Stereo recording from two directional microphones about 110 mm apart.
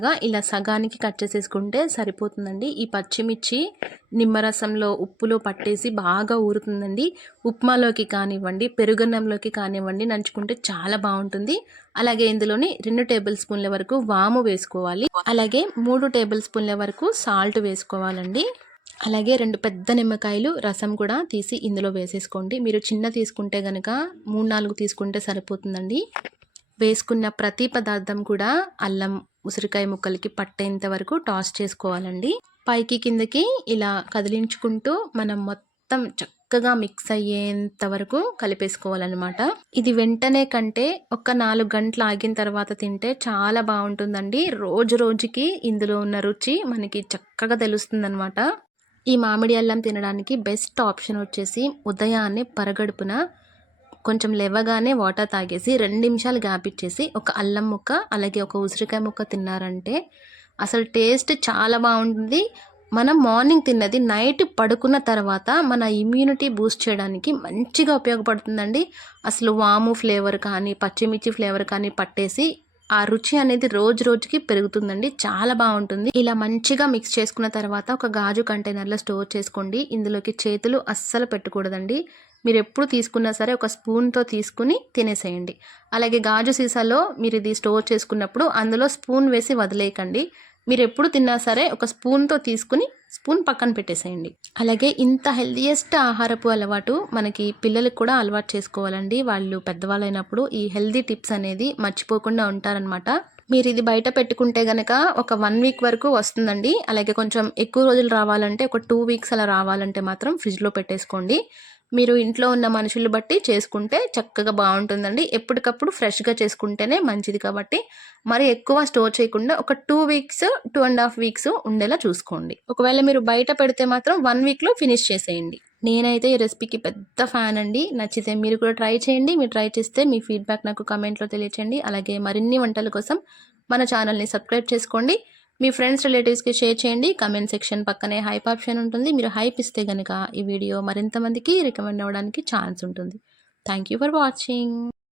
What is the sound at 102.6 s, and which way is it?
A woman's voice, 35° right (ahead or behind).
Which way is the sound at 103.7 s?
40° right (ahead or behind).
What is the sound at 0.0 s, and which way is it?
A woman's voice, 40° right (ahead or behind).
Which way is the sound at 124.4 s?
30° right (ahead or behind).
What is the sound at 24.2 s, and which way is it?
Speech, 25° right (ahead or behind).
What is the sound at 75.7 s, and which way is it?
Speech, 30° right (ahead or behind).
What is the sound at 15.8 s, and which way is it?
A woman's voice, 35° right (ahead or behind).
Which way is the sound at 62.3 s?
30° right (ahead or behind).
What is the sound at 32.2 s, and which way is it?
A woman's voice, 60° right (ahead or behind).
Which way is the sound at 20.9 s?
45° right (ahead or behind).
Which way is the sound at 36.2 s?
35° right (ahead or behind).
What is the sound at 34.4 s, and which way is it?
Speech, 35° right (ahead or behind).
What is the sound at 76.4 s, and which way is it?
Speech, 35° right (ahead or behind).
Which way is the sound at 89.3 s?
35° right (ahead or behind).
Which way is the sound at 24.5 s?
40° right (ahead or behind).